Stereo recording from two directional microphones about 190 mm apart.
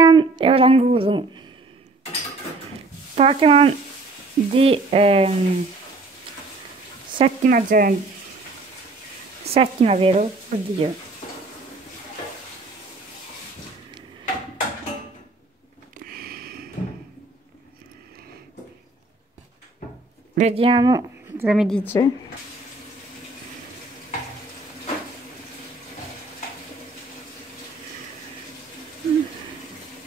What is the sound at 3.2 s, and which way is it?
A woman's voice, 30° right (ahead or behind).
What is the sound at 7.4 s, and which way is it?
Speech, 50° right (ahead or behind).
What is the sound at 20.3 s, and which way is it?
Speech, 35° right (ahead or behind).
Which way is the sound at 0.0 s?
25° right (ahead or behind).